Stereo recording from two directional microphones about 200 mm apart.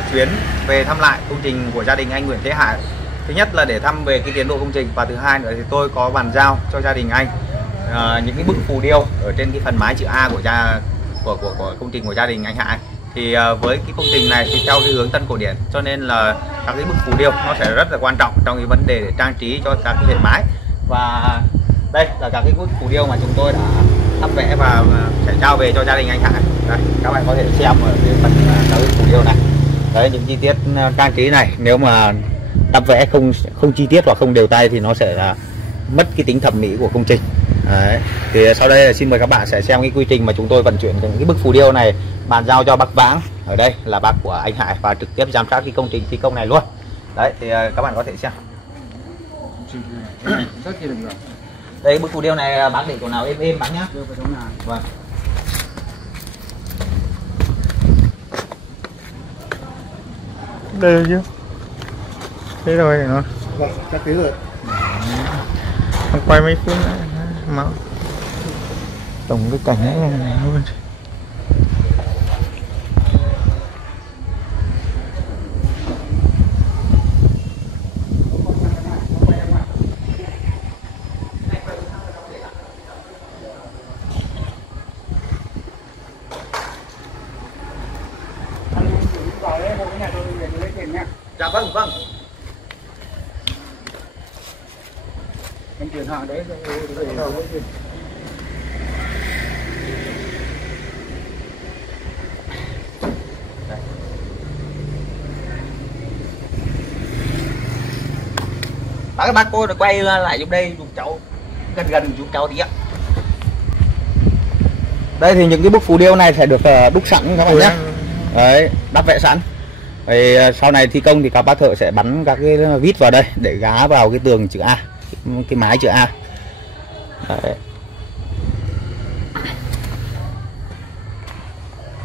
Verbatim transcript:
chuyến về thăm lại công trình của gia đình anh Nguyễn Thế Hải. Thứ nhất là để thăm về cái tiến độ công trình, và thứ hai nữa thì tôi có bàn giao cho gia đình anh uh, những cái bức phù điêu ở trên cái phần mái chữ A của gia của của, của công trình của gia đình anh Hải. Thì uh, với cái công trình này thì theo cái hướng tân cổ điển, cho nên là các cái bức phù điêu nó sẽ rất là quan trọng trong cái vấn đề để trang trí cho các cái hệ mái. Và đây là các cái bức phù điêu mà chúng tôi đã thắp vẽ và sẽ trao về cho gia đình anh Hải. Đây, các bạn có thể xem ở cái phần các cái phù điêu này. Đấy, những chi tiết trang trí này nếu mà đắp vẽ không không chi tiết hoặc không đều tay thì nó sẽ là mất cái tính thẩm mỹ của công trình. Đấy. Thì sau đây xin mời các bạn sẽ xem cái quy trình mà chúng tôi vận chuyển những cái bức phù điêu này bàn giao cho bác Vãng, ở đây là bác của anh Hải, và trực tiếp giám sát cái công trình thi công này luôn. Đấy thì các bạn có thể xem. Đây bức phù điêu này bác để chỗ nào êm êm bác nhá. Vâng. Đây chứ. Thế rồi nó. Vâng, chắc thế rồi. Không quay mấy phút nữa mà tổng cái cảnh này luôn. Dạ vâng vâng. Em chuyển hàng đấy rồi. Bác bác cô quay lại giúp đây giúp cháu gần gần giúp cháu tí ạ. Đây thì những cái bức phù điêu này sẽ được đúc sẵn các bạn nhé. Đấy, đắp vẽ sẵn. Thì sau này thi công thì các bác thợ sẽ bắn các cái vít vào đây để gá vào cái tường chữ A, cái, cái mái chữ A. Đấy.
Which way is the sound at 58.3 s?
5° left (ahead or behind).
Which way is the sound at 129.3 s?
20° right (ahead or behind).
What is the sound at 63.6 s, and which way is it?
Speech, 40° left (ahead or behind).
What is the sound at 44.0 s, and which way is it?
A man's voice, 20° right (ahead or behind).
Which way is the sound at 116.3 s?
40° right (ahead or behind).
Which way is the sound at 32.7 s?
35° right (ahead or behind).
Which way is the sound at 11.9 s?
5° right (ahead or behind).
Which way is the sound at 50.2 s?
Centre (ahead or behind).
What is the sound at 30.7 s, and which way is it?
Speech, 35° right (ahead or behind).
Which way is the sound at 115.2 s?
15° right (ahead or behind).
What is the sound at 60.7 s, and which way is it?
Speech, 5° left (ahead or behind).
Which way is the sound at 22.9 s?
5° right (ahead or behind).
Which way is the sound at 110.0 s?
Centre (ahead or behind).